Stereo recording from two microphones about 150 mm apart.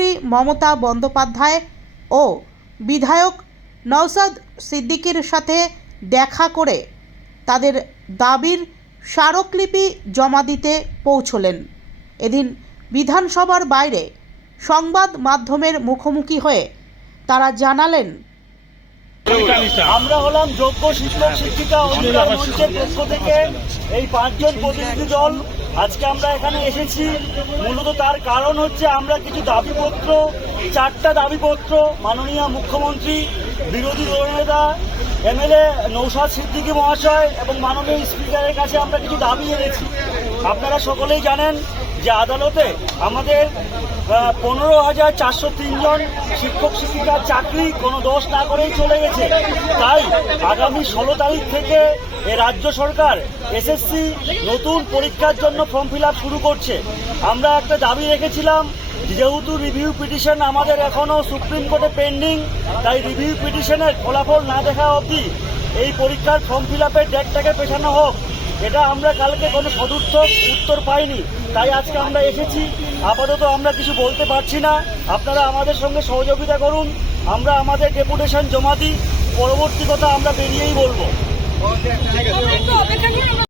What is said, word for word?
মমতা বন্দ্যোপাধ্যায় ও বিধায়ক নওশাদ সিদ্দিকীর সাথে দেখা করে তাদের দাবির স্মারকলিপি জমা দিতে পৌঁছলেন। এদিন বিধানসভার বাইরে সংবাদ মাধ্যমের মুখোমুখি হয়ে তারা জানালেন, আমরা হলাম যোগ্য শিক্ষক শিক্ষিকা অধিকার মঞ্চের পক্ষ থেকে এই পাঁচজন প্রতিনিধি দল আজকে আমরা এখানে এসেছি। মূলত তার কারণ হচ্ছে আমরা কিছু দাবিপত্র, চারটা দাবিপত্র মাননীয় মুখ্যমন্ত্রী, বিরোধী দলনেতা এমএলএ নওশাদ সিদ্দিকী মহাশয় এবং মাননীয় স্পিকারের কাছে আমরা কিছু দাবি এনেছি। আপনারা সকলেই জানেন যে আদালতে আমাদের পনেরো হাজার চারশো তিনজন শিক্ষক শিক্ষিকার চাকরি কোনো দোষ না করেই চলে গেছে। তাই আগামী ষোলো তারিখ থেকে এ রাজ্য সরকার এসএসসি নতুন পরীক্ষার জন্য ফর্ম ফিল আপ শুরু করছে। আমরা একটা দাবি রেখেছিলাম, যেহেতু রিভিউ পিটিশন আমাদের এখনও সুপ্রিম কোর্টে পেন্ডিং, তাই রিভিউ পিটিশনের ফলাফল না দেখা অবধি এই পরীক্ষার ফর্ম ফিল আপের ডেটটাকে পেছানো হোক। এটা আমরা কালকে কোনো সদুত্তর উত্তর পাইনি, তাই আজকে আমরা এসেছি। আপাতত আমরা কিছু বলতে পারছি না, আপনারা আমাদের সঙ্গে সহযোগিতা করুন। আমরা আমাদের ডেপুটেশন জমা দিই, পরবর্তী কথা আমরা বেরিয়েই বলবো।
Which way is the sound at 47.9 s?
Centre (ahead or behind).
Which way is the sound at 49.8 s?
Centre (ahead or behind).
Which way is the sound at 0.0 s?
20° right (ahead or behind).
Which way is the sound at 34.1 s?
Centre (ahead or behind).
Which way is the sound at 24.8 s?
5° left (ahead or behind).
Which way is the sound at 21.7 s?
Centre (ahead or behind).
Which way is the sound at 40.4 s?
Centre (ahead or behind).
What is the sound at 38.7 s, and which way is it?
Speech, centre (ahead or behind).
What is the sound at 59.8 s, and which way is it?
Speech, centre (ahead or behind).